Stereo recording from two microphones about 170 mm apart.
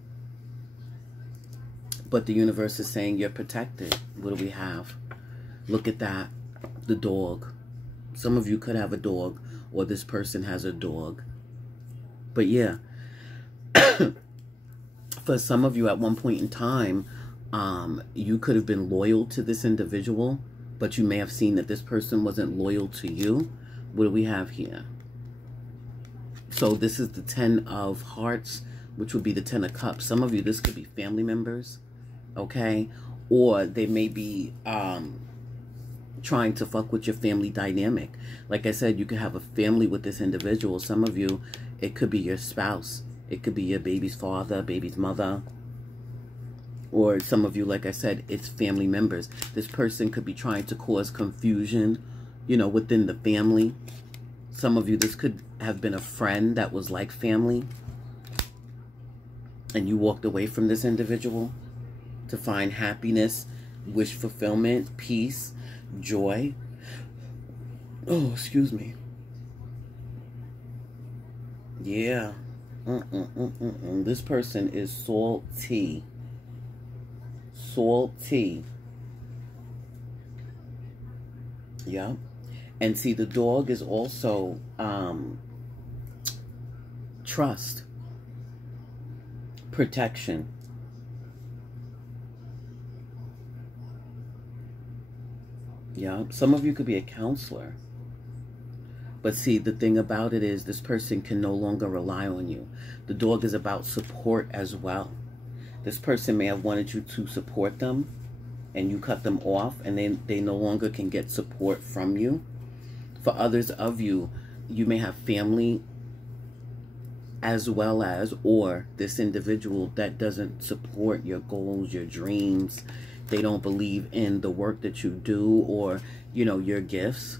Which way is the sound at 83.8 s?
Centre (ahead or behind).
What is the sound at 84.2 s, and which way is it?
Speech, 15° right (ahead or behind).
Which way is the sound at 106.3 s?
10° right (ahead or behind).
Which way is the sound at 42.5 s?
Centre (ahead or behind).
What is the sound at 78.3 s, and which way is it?
Speech, 15° right (ahead or behind).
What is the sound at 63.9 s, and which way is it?
Speech, centre (ahead or behind).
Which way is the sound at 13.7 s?
5° right (ahead or behind).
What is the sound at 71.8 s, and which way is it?
Speech, centre (ahead or behind).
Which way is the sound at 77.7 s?
25° right (ahead or behind).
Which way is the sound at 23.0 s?
Centre (ahead or behind).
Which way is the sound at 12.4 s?
Centre (ahead or behind).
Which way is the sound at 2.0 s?
Centre (ahead or behind).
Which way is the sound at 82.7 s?
10° right (ahead or behind).